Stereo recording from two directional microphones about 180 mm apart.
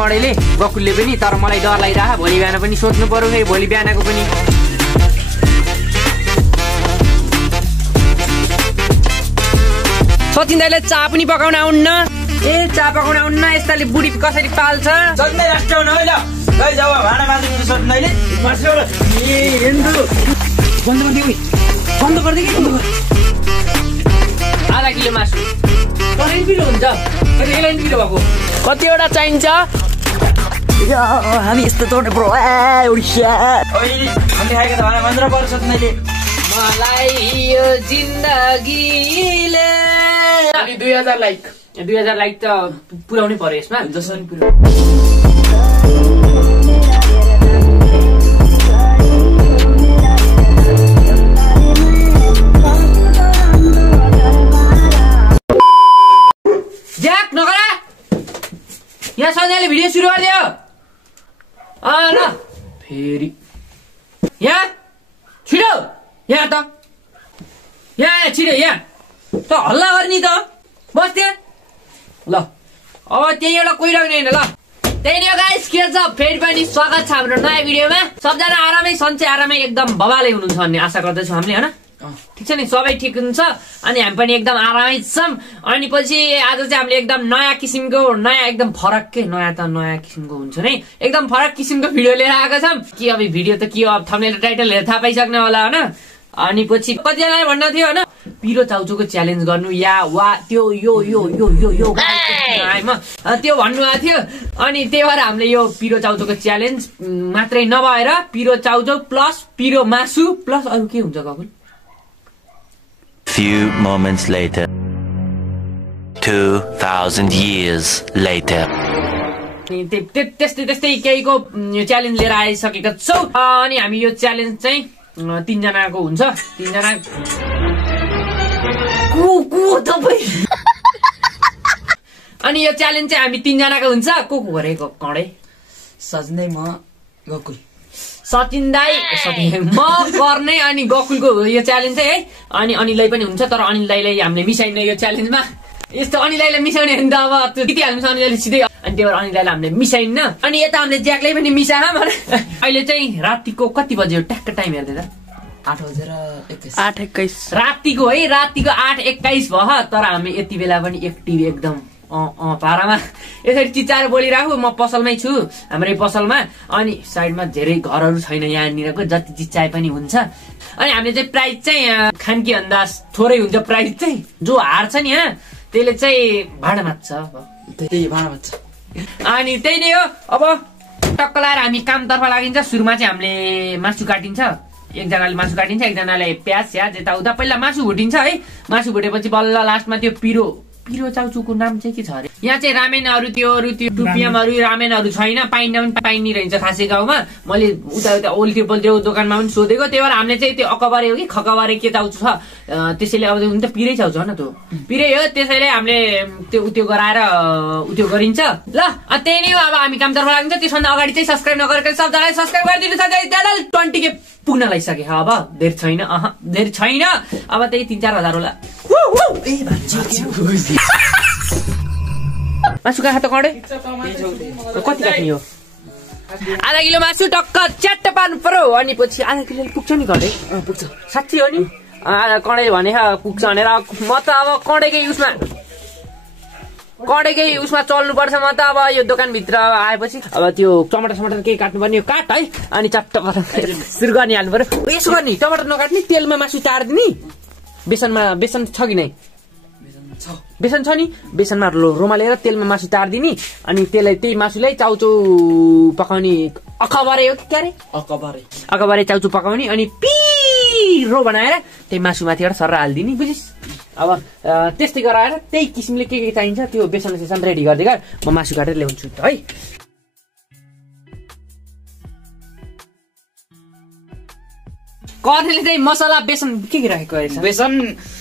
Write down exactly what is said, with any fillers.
पढेले बकुलले पनि तर मलाई डर लागिरहा भोलि बिहान पनि सोध्नु पर्यो फेरि भोलि बिहानको पनि सचिन दाइले चा पनि पकाउन आउन्न ए चा पकाउन आउन्न यस्ताले बुढी कसरी पाल्छ सचिन दाइ राष्ट्र न ल गइ जाऊ भाडा माग्नु सचिन दाइले मास्टर ए हेन्दु बन्द गर्दै उइ बन्द गर्दै के आधा किलो मासु कति किलो हुन्छ कति एलाइन किलो भएको कतिवटा चाहिन्छ हामी यस्तो तोड्ने ब्रो ए उड्या ओइ हामीले खाएको त भाडा माग्नु पर्छ सचिन दाइले मलाई यो जिन्दगीले हामी दुई हजार लाइक दुई हजार लाइक त पुर्याउनै पर्यो यसमा जसरी पुर्याउ ज्याक नगरा यहाँ सन्ध्याले भिडियो सुरु गरिदियो अ ल फेरि यहाँ छिटो यहाँ त यहाँ छिटो यहाँ त हल्ला गर्ने त बस त्यहाँ ल अब त्यही एउटा कोही राख्ने होइन ल त्यही नै गाइस के छ फेरि पनि स्वागत छ हाम्रो नयाँ भिडियोमा सबजना आरामै सन्चै आरामै एकदम बबालै हुनुहुन्छ भन्ने आशा गर्दछु हामीले हैन ठीक छ नि सबै ठीक हुन्छ अनि हामी पनि एकदम आरामै छौं अनि पछि आज चाहिँ हामीले एकदम नयाँ किसिमको नयाँ एकदम फरक के नयाँ त नयाँ किसिमको हुन्छ नि एकदम फरक किसिमको भिडियो लिएर आएका छौं के अब भिडियो त के अब थम्बनेल टाइटल हेरेर थाहा पाइसक्ने होला हैन अनि पछि कतिजनाले भन्न थियो हैन पिरो चाउचुको च्यालेन्ज गर्नु या वा त्यो यो यो यो यो यो त्यो भन्नु भएको थियो अनि त्यही भएर हामीले यो पिरो चाउचुको च्यालेन्ज मात्रै नभएर पिरो चाउचौ प्लस पिरो मासु प्लस अरु के हुन्छ ककुल Few moments later two thousand years later त्यस्तै त्यस्तै केहीको च्यालेन्ज लिएर आइसकेका छौं अनि हामी यो च्यालेन्ज चाहिँ तीन जनाको हुन्छ तीन जना कु कु तपाई अनि यो च्यालेन्ज चाहिँ हामी तीन जनाको हुन्छ को को गरेको कडे सजिनै म गकुल सचिन दाइ म गर्ने अनि गकुलको यो च्यालेन्ज चाहिँ है अनि अनिललाई पनि हुन्छ तर अनिल दाइलाई हामीले मिसाइन यो च्यालेन्जमा यस्तो अनिल दाइलाई मिसाउने भने त अब त्यो जितिहाल्नु अनिलले सिधै अनि त्यही भएर अनिल दाइलाई हामीले मिसाइन्न अनि यता हामीले ज्याकलाई पनि मिसायौं अहिले चाहिँ रातिको कति बजे हो ट्याक्क टाइम हेर्दै त आठ बजेर एक्काइस आठ एक्काइस रातिको है रातिको आठ एक्काइस भयो तर हामी यति बेला पनि एक्टिभ एकदम अ अ पारामा यसरी चिचाएर बोलिराखु म पसलमै छु हाम्रै पसलमा अनि साइडमा धेरै घरहरू छैन यहाँनिरको जति चिचाए पनि हुन्छ अनि हामीले चाहिँ प्राइस चाहिँ खानकी अन्दाज थोरै हुन्छ प्राइस चाहिँ जो हार्छ नि यहाँ त्यसले चाहिँ भाडा माग्छ त्यही भाडा माग्छ अनि त्यही नै हो अब टक्क लाएर हामी कामतर्फ लागिन्छ सुरुमा चाहिँ हामीले मासु काटिन्छ एकजनाले मासु काटिन्छ एकजनाले प्याज स्याज यताउता पहिला मासु भुटिन्छ है मासु भुटेपछि बल्ल लास्टमा त्यो पिरो पिरो चाउचुको नाम चाहिँ के छ अरे यहाँ चाहिँ रामेनहरू त्योहरू त्यो टुपियामहरू रामेनहरू छैन पाइन्न पनि पाइने रहेछ खासै गाउँमा मैले उता उता ओल्टियो पल्टियो दोकानमा पनि सोधेको त्यही भएर हामीले चाहिँ त्यो अकबारे हो कि खकबारे के चाउचु छ त्यसैले अब हुन त पिरै चाउचु हो न त्यो पिरै हो त्यसैले हामीले त्यो उत्यो गराएर उत्यो गरिन्छ ल त्यही नै हो अब हामी कामतर्फ लाग्छ त्यसभन्दा अगाडि चाहिँ सब्स्क्राइब नगरेको सबजनाले सब्स्क्राइब गरिदिनु छ च्यानल ट्वेन्टी के पुग्न लागिसके अब धेरै छैन अह धेरै छैन अब त्यही तीन चार हजार होला मासु कहाँ त कडे कति काट्ने हो आधा किलो मासु टक्क च्याट्ट पार्नु पर्यो अनि पछि आधा किलो पुग्छ नि कडे पुग्छ साँच्चै हो नि आधा कडे भने पुग्छ भनेर म त अब कडेकै उसमा कडेकै उसमा चल्नु पर्छ म त अब यो दोकानभित्र आएपछि अब त्यो टमाटर टमाटर केही काट्नुपर्ने यो काट है अनि चट्ट सुरु गर्ने हाल्नु पर्यो यसो गर्ने टमाटर नकाट्ने तेलमा मासु चार्दिने बेसनमा बेसन छ कि नै बेसन छ नि बेसनमा रोमालेर तेलमा मासु चार्दिने अनि त्यसलाई त्यही मासुलाई चाउचौ पकाउने अखबारे हो कि क्या रे अखबारे अखबारे चाउचौ पकाउने अनि पिरो बनाएर त्यही मासुमाथिबाट सर हालिदिने बुझिस् अब त्यस्तै गराएर त्यही किसिमले के के चाहिन्छ त्यो बेसन सेसन रेडी गरिदिएर म मासु काटेर ल्याउँछु त है कर्नेले चाहिँ मसला बेसन के के राखेको रहेछ बेसन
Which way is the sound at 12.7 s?
Centre (ahead or behind).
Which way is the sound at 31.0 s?
Centre (ahead or behind).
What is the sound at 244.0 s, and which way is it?
A man's voice, 5° left (ahead or behind).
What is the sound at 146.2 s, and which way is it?
Speech, centre (ahead or behind).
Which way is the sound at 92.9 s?
Centre (ahead or behind).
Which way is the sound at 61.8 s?
5° left (ahead or behind).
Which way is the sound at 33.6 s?
Centre (ahead or behind).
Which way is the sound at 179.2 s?
Centre (ahead or behind).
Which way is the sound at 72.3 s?
5° left (ahead or behind).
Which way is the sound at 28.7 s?
15° left (ahead or behind).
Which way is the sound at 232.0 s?
15° left (ahead or behind).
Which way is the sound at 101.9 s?
Centre (ahead or behind).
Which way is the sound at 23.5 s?
Centre (ahead or behind).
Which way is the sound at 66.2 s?
10° right (ahead or behind).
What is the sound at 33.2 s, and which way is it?
Speech, 25° left (ahead or behind).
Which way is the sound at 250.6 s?
25° left (ahead or behind).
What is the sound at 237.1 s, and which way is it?
A man's voice, 10° left (ahead or behind).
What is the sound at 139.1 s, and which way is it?
Speech, centre (ahead or behind).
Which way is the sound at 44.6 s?
Centre (ahead or behind).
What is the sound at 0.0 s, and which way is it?
Music, 5° right (ahead or behind).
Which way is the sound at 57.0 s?
Centre (ahead or behind).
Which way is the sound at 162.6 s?
Centre (ahead or behind).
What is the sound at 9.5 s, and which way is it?
Speech, centre (ahead or behind).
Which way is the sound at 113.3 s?
Centre (ahead or behind).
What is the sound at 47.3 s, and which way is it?
Music, centre (ahead or behind).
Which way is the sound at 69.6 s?
Centre (ahead or behind).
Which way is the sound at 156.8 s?
Centre (ahead or behind).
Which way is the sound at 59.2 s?
Centre (ahead or behind).